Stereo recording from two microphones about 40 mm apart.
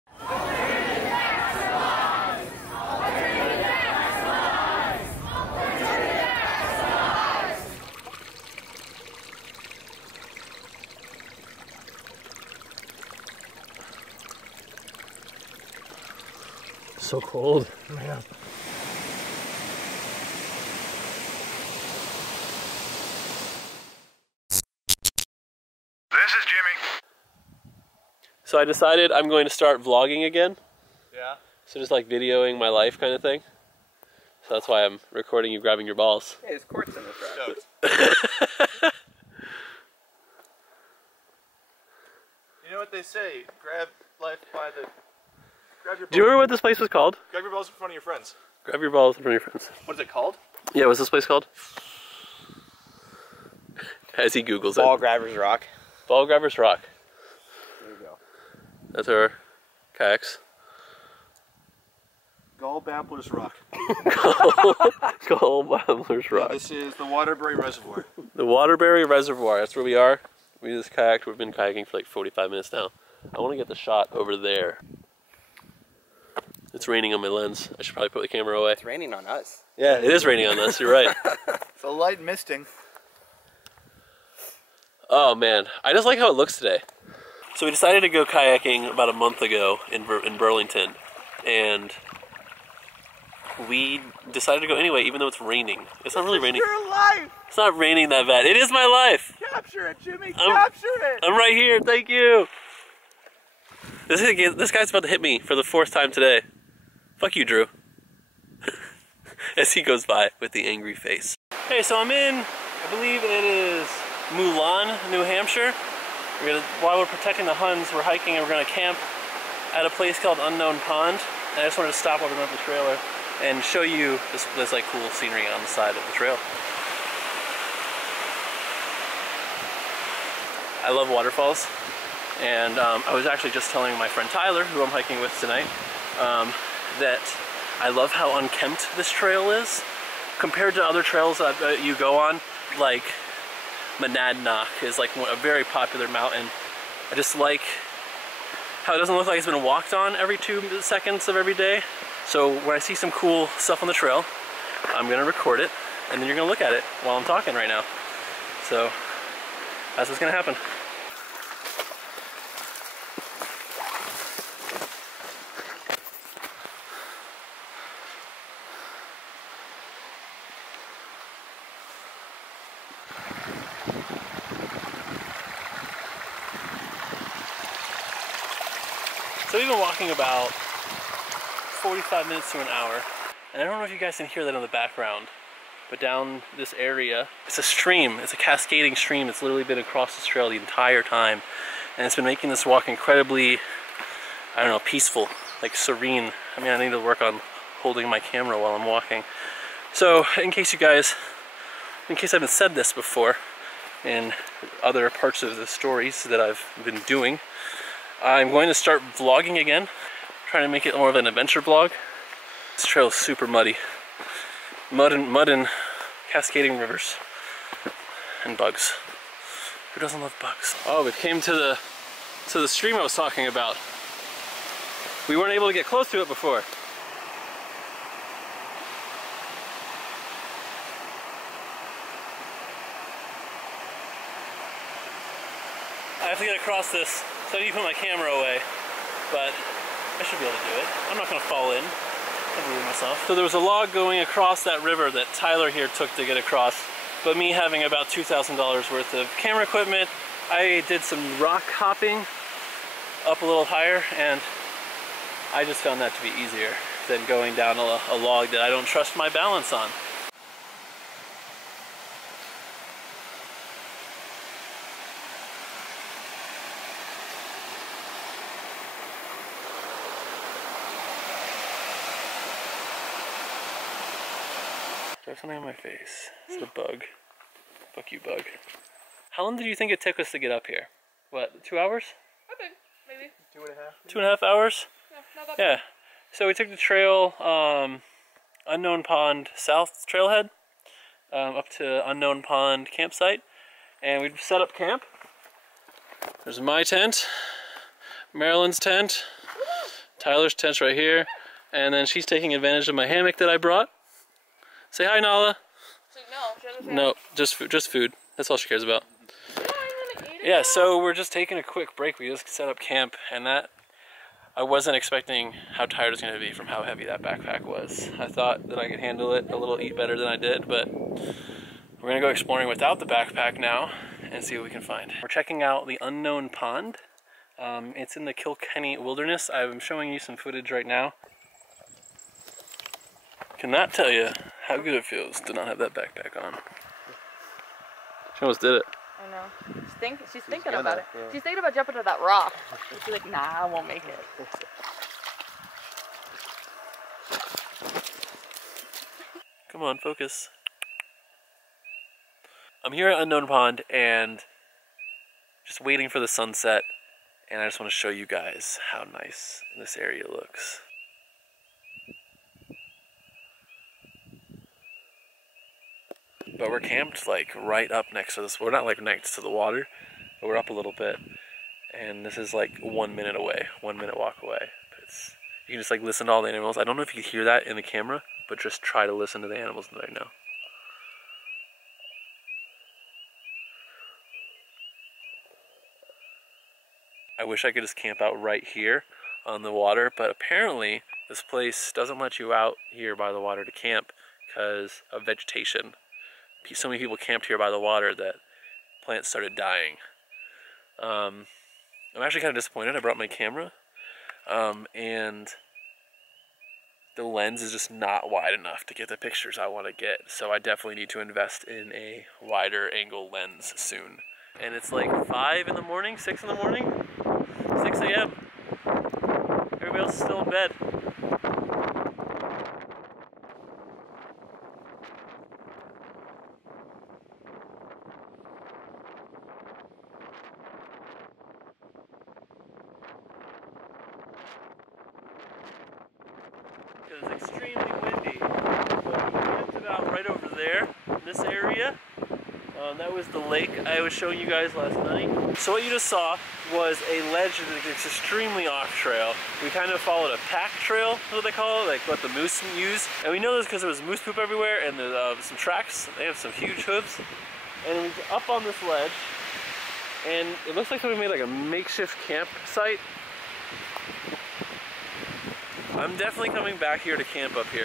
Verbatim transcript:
So cold. Man. This is Jimmy. So I decided I'm going to start vlogging again. Yeah. So just like videoing my life kind of thing. So that's why I'm recording you grabbing your balls. Hey, there's quartz in this rack. You know what they say, grab life by the... Grab your balls. Do you remember what this place was called? Grab your balls in front of your friends. Grab your balls in front of your friends. What is it called? Yeah, what's this place called? As he Googles it. Ball Grabbers Rock. Ball Grabbers Rock. There you go. That's our kayaks. Gull Babblers Rock. Gull Babblers Rock. Yeah, this is the Waterbury Reservoir. The Waterbury Reservoir, that's where we are. We just kayaked, we've been kayaking for like forty-five minutes now. I want to get the shot over there. It's raining on my lens. I should probably put the camera away. It's raining on us. Yeah, it is raining on us, you're right. It's a light misting. Oh man, I just like how it looks today. So we decided to go kayaking about a month ago in, Bur in Burlington. And we decided to go anyway, even though it's raining. It's not really raining. Your life! It's not raining that bad. It is my life! Capture it, Jimmy! I'm, Capture it! I'm right here, thank you! This, is, this guy's about to hit me for the fourth time today. Fuck you, Drew. As he goes by with the angry face. Hey, so I'm in, I believe it is Mulan, New Hampshire. We're gonna, while we're protecting the Huns, we're hiking and we're gonna camp at a place called Unknown Pond. And I just wanted to stop while we're going up the trailer and show you this, this like cool scenery on the side of the trail. I love waterfalls. And um, I was actually just telling my friend Tyler, who I'm hiking with tonight, um, that I love how unkempt this trail is compared to other trails that uh, you go on. Like Monadnock is like a very popular mountain. I just like how it doesn't look like it's been walked on every two seconds of every day. So when I see some cool stuff on the trail, I'm gonna record it, and then you're gonna look at it while I'm talking right now. So that's what's gonna happen. So we've been walking about forty-five minutes to an hour, and I don't know if you guys can hear that in the background, but down this area, it's a stream, it's a cascading stream that's literally been across this trail the entire time, and it's been making this walk incredibly, I don't know, peaceful, like serene. I mean, I need to work on holding my camera while I'm walking. So, in case you guys, in case I haven't said this before, in other parts of the stories that I've been doing, I'm going to start vlogging again, trying to make it more of an adventure vlog. This trail is super muddy. Mud and, mud and cascading rivers. And bugs. Who doesn't love bugs? Oh, we came to the, to the stream I was talking about. We weren't able to get close to it before. I have to get across this, so I need to put my camera away, but I should be able to do it. I'm not going to fall in. I believe myself. So there was a log going across that river that Tyler here took to get across, but me having about two thousand dollars worth of camera equipment, I did some rock hopping up a little higher, and I just found that to be easier than going down a, a log that I don't trust my balance on. There's something on my face. It's a bug. Fuck you, bug. How long did you think it took us to get up here? What, two hours? Okay, maybe. Two and a half. Maybe? Two and a half hours? Yeah, not that bad. Yeah. So we took the trail, um, Unknown Pond South Trailhead, um, up to Unknown Pond campsite, and we set up camp. There's my tent, Marilyn's tent, Tyler's tent's right here, and then she's taking advantage of my hammock that I brought. Say hi, Nala. No, no, just just food. That's all she cares about. No, I'm gonna eat it. Yeah, so we're just taking a quick break. We just set up camp, and that I wasn't expecting how tired it was going to be from how heavy that backpack was. I thought that I could handle it a little eat better than I did, but we're gonna go exploring without the backpack now and see what we can find. We're checking out the Unknown Pond. Um, it's in the Kilkenny Wilderness. I'm showing you some footage right now. Cannot tell you how good it feels to not have that backpack on. She almost did it. I know. She's, think, she's, she's thinking gonna, about it. Yeah. She's thinking about jumping to that rock. She's like, nah, I won't make it. Come on, focus. I'm here at Unknown Pond and just waiting for the sunset. And I just want to show you guys how nice this area looks. But we're camped like right up next to this. We're not like next to the water, but we're up a little bit. And this is like one minute away, one minute walk away. But it's, you can just like listen to all the animals. I don't know if you can hear that in the camera, but just try to listen to the animals right now. I wish I could just camp out right here on the water, but apparently this place doesn't let you out here by the water to camp because of vegetation. So many people camped here by the water that plants started dying. Um, I'm actually kind of disappointed. I brought my camera, um, and the lens is just not wide enough to get the pictures I want to get. So I definitely need to invest in a wider angle lens soon. And it's like five in the morning, six in the morning, six A M Everybody else is still in bed. It's extremely windy, but we camped about right over there, in this area. Um, that was the lake I was showing you guys last night. So what you just saw was a ledge that's extremely off trail. We kind of followed a pack trail, is what they call it, like what the moose use. And we know this because there was moose poop everywhere, and there's uh, some tracks. They have some huge hooves. And we were up on this ledge, and it looks like somebody made like a makeshift campsite. I'm definitely coming back here to camp up here.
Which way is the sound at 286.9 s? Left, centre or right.
Centre.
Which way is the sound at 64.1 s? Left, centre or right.
Centre.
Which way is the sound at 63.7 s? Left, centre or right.
Left.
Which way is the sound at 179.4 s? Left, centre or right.
Centre.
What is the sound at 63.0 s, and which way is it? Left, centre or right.
Speech, centre.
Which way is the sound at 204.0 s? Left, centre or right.
Centre.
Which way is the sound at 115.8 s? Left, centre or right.
Centre.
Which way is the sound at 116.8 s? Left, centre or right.
Centre.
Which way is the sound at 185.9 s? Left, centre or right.
Left.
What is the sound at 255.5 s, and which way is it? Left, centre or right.
Speech, centre.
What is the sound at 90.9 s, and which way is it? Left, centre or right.
Rowboat, left.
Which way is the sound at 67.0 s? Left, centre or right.
Right.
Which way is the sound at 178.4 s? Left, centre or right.
Centre.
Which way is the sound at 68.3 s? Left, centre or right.
Left.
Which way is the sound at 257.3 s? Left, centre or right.
Centre.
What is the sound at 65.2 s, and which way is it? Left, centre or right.
Speech, left.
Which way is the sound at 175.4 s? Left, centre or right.
Centre.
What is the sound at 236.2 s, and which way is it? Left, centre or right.
Speech, centre.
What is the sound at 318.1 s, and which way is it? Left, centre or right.
Speech, centre.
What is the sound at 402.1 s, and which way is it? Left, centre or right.
Speech, centre.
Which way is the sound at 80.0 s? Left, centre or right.
Centre.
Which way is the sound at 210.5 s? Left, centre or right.
Centre.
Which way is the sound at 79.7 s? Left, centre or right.
Right.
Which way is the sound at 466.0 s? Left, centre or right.
Centre.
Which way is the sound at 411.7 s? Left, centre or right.
Centre.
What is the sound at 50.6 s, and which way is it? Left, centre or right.
Speech, left.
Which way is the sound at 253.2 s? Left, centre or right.
Centre.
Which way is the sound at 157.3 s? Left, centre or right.
Centre.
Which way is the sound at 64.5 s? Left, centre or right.
Left.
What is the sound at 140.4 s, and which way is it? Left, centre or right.
Speech, centre.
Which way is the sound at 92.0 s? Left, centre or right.
Left.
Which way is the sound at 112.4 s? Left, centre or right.
Right.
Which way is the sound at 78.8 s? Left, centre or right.
Left.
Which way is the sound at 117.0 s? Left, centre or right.
Centre.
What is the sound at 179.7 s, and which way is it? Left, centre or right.
Stream, centre.